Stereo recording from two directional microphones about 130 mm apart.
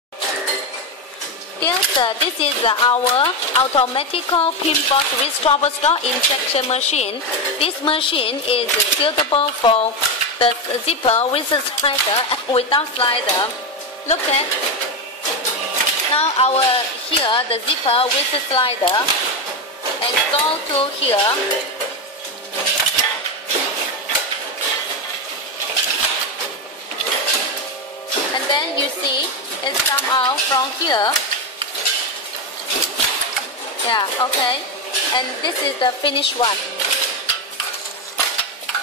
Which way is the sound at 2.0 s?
40° left (ahead or behind).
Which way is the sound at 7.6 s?
45° left (ahead or behind).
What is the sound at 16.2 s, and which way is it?
Speech, 50° left (ahead or behind).